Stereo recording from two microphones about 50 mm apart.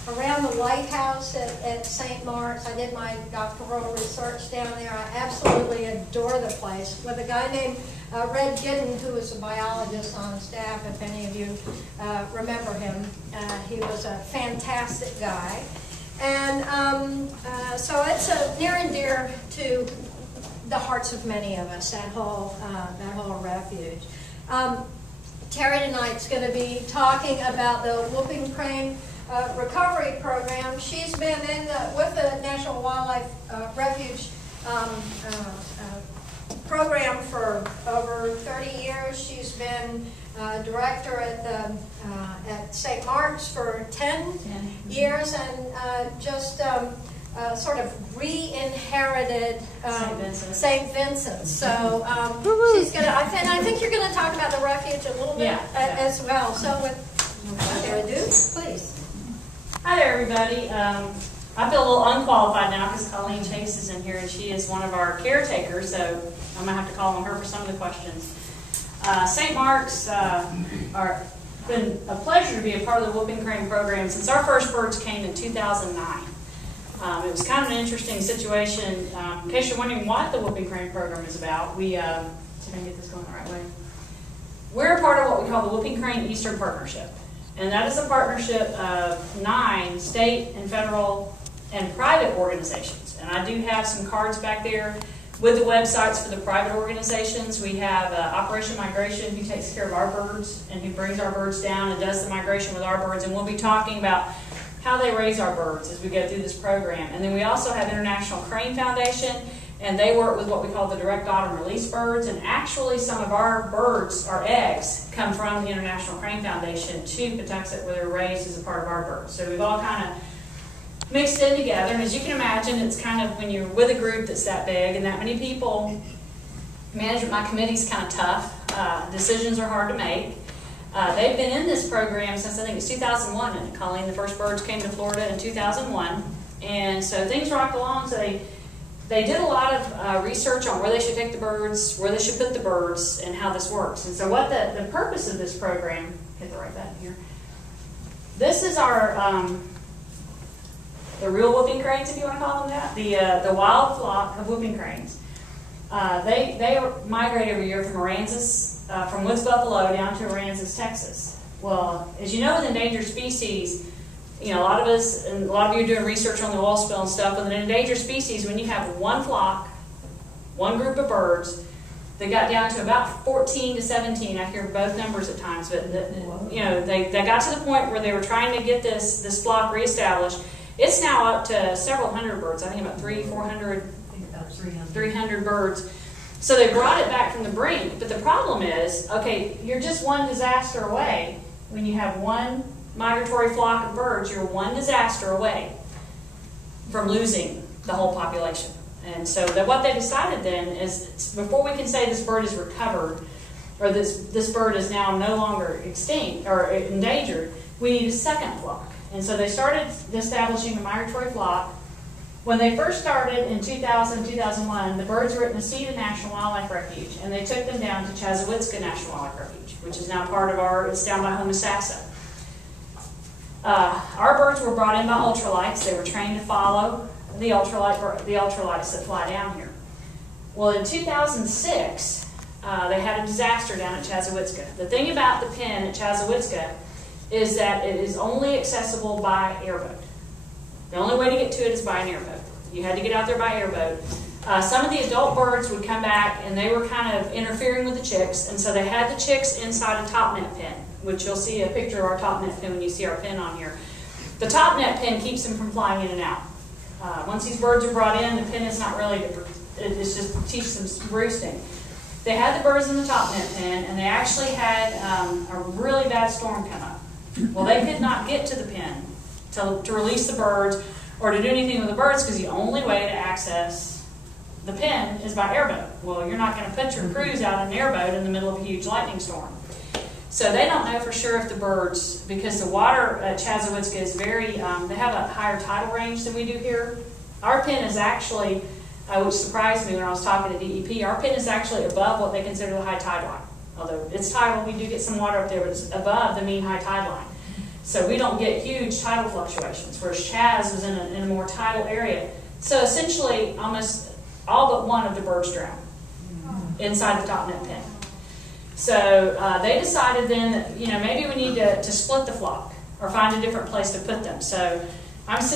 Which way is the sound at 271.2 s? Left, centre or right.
Centre.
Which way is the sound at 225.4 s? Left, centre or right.
Centre.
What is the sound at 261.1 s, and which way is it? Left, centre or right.
A woman's voice, centre.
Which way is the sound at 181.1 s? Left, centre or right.
Centre.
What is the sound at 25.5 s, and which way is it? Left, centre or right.
A woman's voice, centre.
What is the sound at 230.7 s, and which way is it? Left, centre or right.
A woman's voice, centre.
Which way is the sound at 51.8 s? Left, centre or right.
Centre.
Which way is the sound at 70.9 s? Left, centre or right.
Centre.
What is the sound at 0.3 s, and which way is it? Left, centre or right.
A woman's voice, centre.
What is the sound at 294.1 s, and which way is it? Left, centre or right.
A woman's voice, centre.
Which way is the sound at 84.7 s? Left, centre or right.
Centre.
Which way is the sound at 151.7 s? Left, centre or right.
Centre.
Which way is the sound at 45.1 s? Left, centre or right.
Centre.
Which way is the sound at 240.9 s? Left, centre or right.
Centre.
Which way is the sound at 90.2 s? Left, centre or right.
Centre.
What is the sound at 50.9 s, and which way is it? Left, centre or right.
A woman's voice, centre.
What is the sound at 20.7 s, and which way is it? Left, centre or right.
A woman's voice, left.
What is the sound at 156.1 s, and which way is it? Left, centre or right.
A woman's voice, centre.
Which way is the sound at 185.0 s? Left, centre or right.
Centre.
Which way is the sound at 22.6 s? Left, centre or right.
Centre.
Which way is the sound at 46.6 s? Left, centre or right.
Centre.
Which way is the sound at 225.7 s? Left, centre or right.
Centre.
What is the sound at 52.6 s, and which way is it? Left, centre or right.
A woman's voice, centre.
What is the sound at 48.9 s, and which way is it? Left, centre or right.
A woman's voice, centre.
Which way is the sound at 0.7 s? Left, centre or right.
Centre.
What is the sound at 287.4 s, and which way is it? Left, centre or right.
A woman's voice, centre.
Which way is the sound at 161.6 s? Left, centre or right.
Centre.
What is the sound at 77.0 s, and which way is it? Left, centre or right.
A woman's voice, centre.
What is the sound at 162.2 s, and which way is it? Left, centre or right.
A woman's voice, centre.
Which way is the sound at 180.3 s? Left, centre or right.
Centre.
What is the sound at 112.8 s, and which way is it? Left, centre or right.
A woman's voice, centre.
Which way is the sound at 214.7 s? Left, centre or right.
Centre.